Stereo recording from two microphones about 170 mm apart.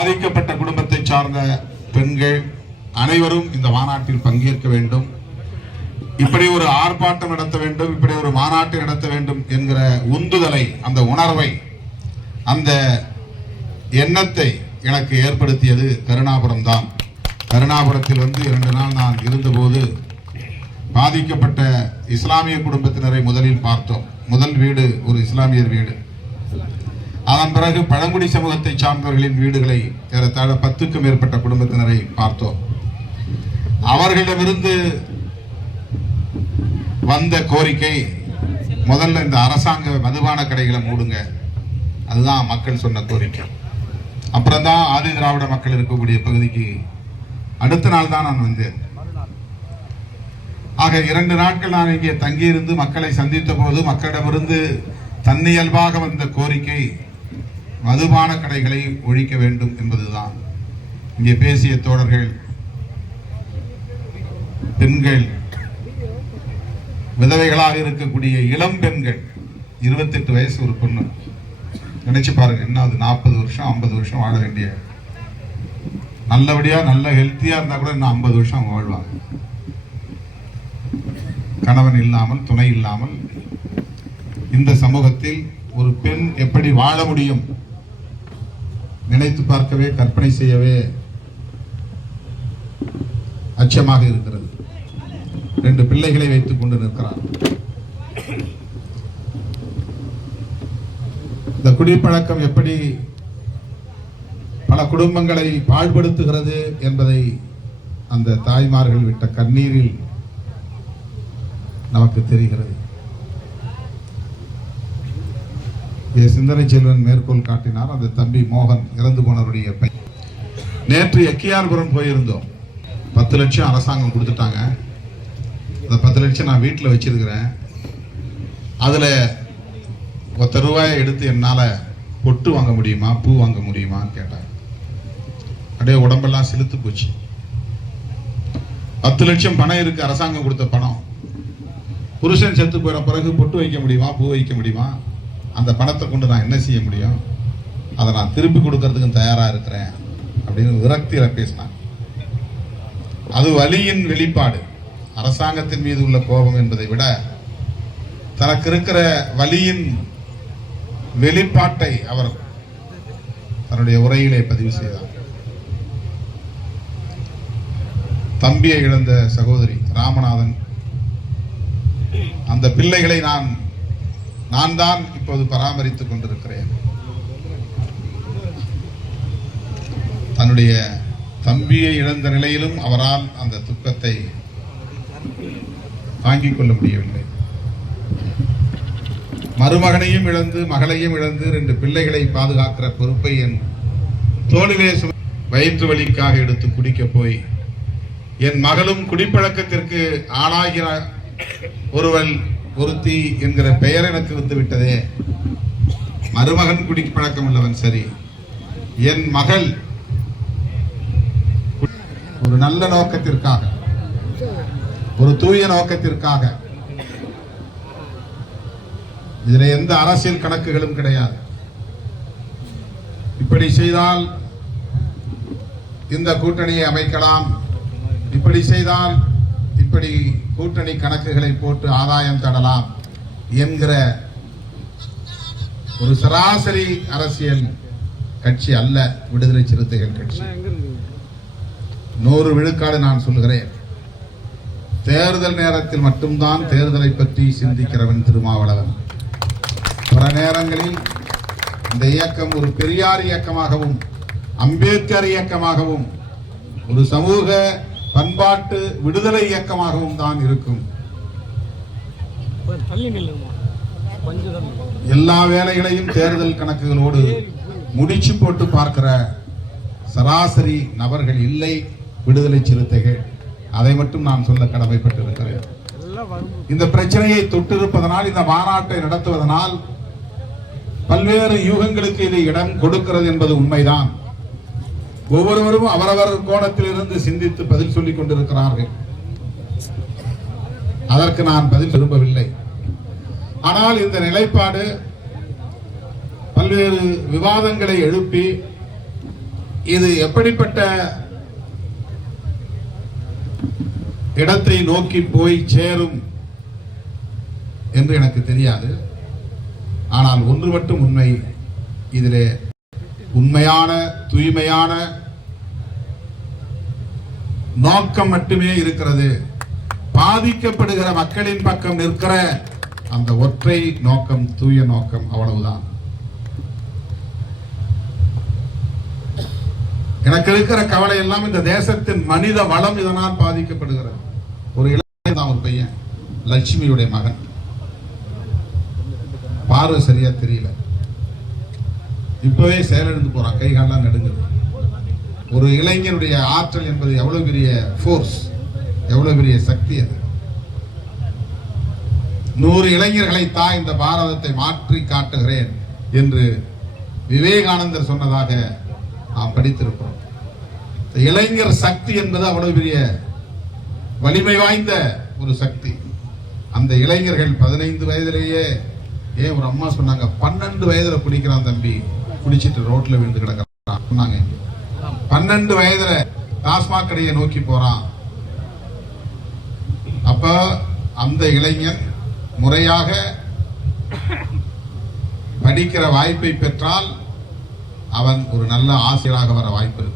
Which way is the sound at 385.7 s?
30° right (ahead or behind).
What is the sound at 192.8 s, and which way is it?
A man's voice, centre (ahead or behind).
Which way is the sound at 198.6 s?
Centre (ahead or behind).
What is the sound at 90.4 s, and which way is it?
A man's voice, 5° left (ahead or behind).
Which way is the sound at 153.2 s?
30° right (ahead or behind).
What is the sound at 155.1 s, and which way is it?
A man's voice, 30° right (ahead or behind).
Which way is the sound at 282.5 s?
5° right (ahead or behind).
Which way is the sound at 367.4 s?
25° right (ahead or behind).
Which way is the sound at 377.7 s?
25° right (ahead or behind).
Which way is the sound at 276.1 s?
15° left (ahead or behind).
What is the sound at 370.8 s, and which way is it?
A man's voice, 25° right (ahead or behind).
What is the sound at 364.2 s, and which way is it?
A man's voice, 30° right (ahead or behind).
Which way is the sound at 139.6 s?
30° right (ahead or behind).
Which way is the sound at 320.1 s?
5° right (ahead or behind).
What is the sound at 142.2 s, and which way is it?
A man's voice, 30° right (ahead or behind).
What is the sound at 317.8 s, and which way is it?
A man's voice, 5° right (ahead or behind).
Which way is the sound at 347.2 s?
25° right (ahead or behind).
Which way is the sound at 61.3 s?
55° right (ahead or behind).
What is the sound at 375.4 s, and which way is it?
A man's voice, 30° right (ahead or behind).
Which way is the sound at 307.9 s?
10° right (ahead or behind).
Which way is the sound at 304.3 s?
10° right (ahead or behind).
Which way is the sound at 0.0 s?
Centre (ahead or behind).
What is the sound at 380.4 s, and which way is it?
A man's voice, 30° right (ahead or behind).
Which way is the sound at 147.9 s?
30° right (ahead or behind).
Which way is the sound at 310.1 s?
10° right (ahead or behind).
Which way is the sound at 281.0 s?
20° left (ahead or behind).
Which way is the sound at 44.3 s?
5° right (ahead or behind).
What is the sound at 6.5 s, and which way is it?
Speech, centre (ahead or behind).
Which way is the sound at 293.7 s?
10° right (ahead or behind).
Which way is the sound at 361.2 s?
30° right (ahead or behind).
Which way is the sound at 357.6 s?
30° right (ahead or behind).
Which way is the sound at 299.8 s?
10° right (ahead or behind).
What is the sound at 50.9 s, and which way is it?
A man's voice, 5° left (ahead or behind).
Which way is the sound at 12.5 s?
Centre (ahead or behind).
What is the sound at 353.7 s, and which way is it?
A man's voice, 25° right (ahead or behind).